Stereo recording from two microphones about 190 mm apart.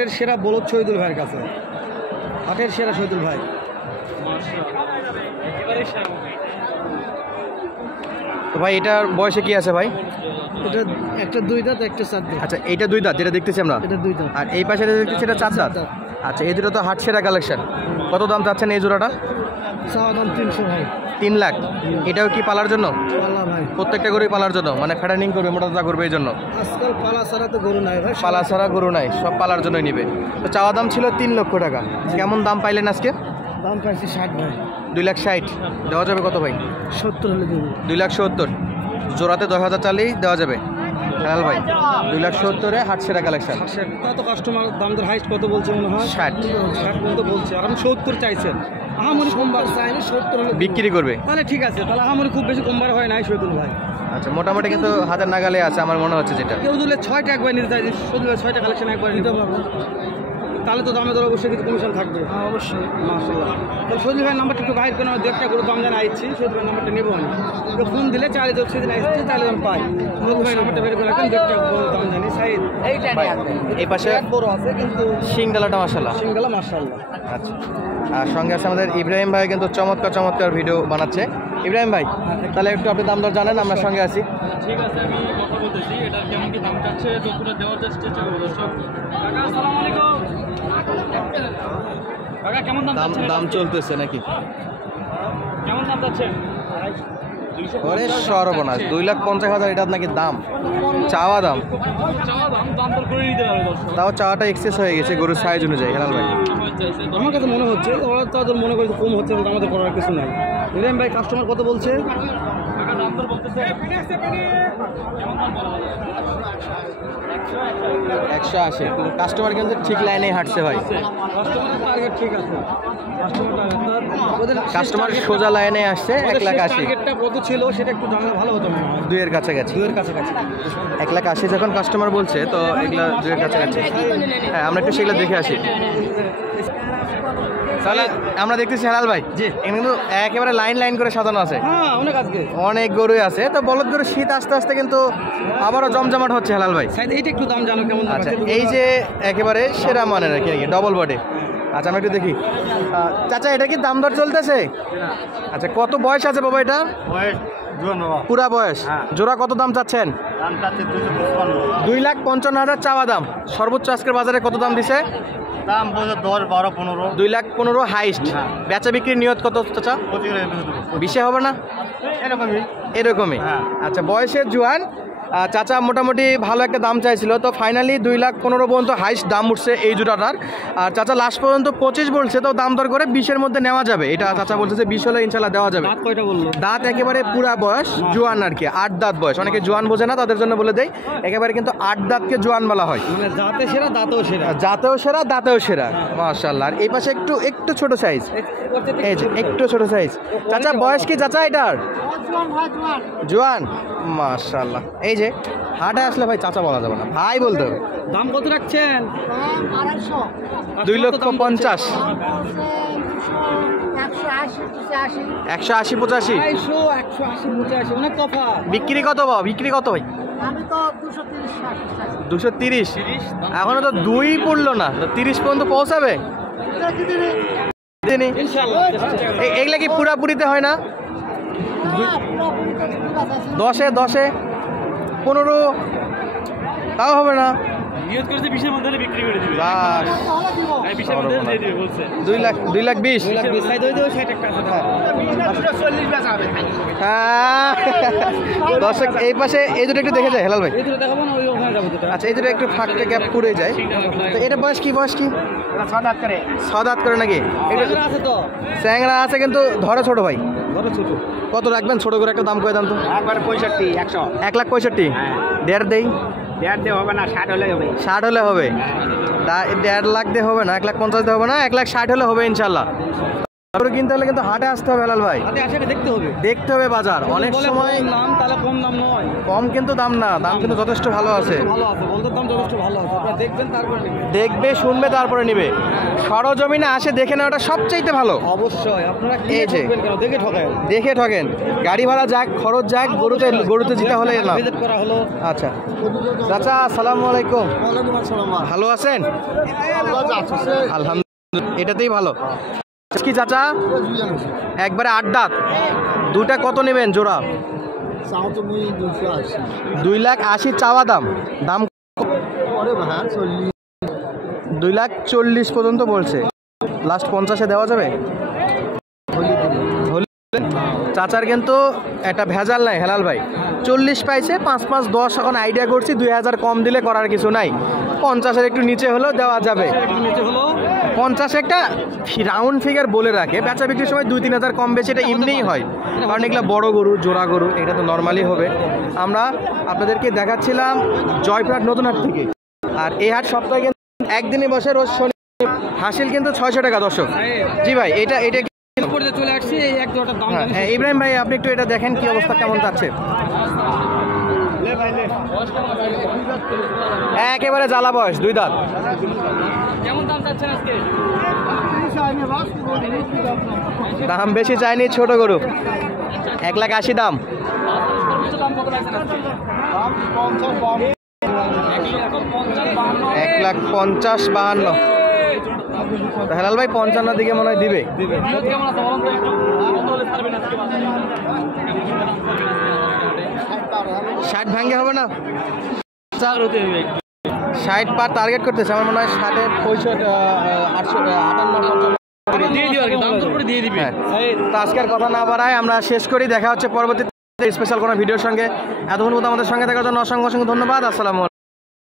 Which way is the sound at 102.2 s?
60° right (ahead or behind).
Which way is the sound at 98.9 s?
5° right (ahead or behind).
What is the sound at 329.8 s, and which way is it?
Speech, 55° left (ahead or behind).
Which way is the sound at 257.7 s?
45° left (ahead or behind).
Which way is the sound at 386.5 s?
60° right (ahead or behind).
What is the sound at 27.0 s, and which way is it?
A man's voice, 60° left (ahead or behind).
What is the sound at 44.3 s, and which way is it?
Speech, 45° right (ahead or behind).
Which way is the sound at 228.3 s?
35° left (ahead or behind).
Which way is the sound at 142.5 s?
Centre (ahead or behind).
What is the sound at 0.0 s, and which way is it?
Speech, 50° right (ahead or behind).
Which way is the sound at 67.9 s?
55° right (ahead or behind).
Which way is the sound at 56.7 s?
55° right (ahead or behind).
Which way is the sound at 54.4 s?
5° right (ahead or behind).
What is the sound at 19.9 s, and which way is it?
Speech, 60° left (ahead or behind).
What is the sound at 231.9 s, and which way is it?
Speech, 25° right (ahead or behind).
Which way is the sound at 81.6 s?
10° right (ahead or behind).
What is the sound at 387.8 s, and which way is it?
Speech, centre (ahead or behind).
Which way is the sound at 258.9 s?
5° right (ahead or behind).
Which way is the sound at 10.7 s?
60° left (ahead or behind).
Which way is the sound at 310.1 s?
25° right (ahead or behind).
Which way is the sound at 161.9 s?
15° left (ahead or behind).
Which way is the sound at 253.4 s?
15° right (ahead or behind).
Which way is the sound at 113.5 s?
60° right (ahead or behind).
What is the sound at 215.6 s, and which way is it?
A man's voice, centre (ahead or behind).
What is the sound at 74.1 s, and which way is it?
Speech, 35° right (ahead or behind).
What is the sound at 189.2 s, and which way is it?
Speech, centre (ahead or behind).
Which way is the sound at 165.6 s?
Centre (ahead or behind).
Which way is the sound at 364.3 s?
5° left (ahead or behind).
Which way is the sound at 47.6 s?
45° right (ahead or behind).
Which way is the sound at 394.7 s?
5° left (ahead or behind).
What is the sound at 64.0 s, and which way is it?
A man's voice, 40° right (ahead or behind).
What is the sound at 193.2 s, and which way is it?
Speech, 55° left (ahead or behind).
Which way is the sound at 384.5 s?
40° right (ahead or behind).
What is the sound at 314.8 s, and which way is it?
Speech, 20° right (ahead or behind).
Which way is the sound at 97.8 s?
25° right (ahead or behind).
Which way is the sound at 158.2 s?
20° right (ahead or behind).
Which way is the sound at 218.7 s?
Centre (ahead or behind).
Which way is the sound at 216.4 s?
50° left (ahead or behind).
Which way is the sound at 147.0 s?
55° right (ahead or behind).